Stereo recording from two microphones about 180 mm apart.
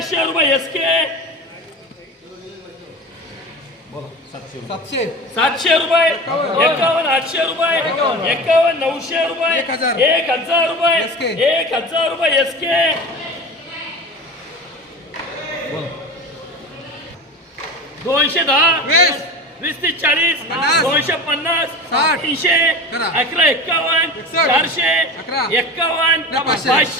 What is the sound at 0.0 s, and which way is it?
Speech, centre (ahead or behind).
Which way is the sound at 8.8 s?
5° right (ahead or behind).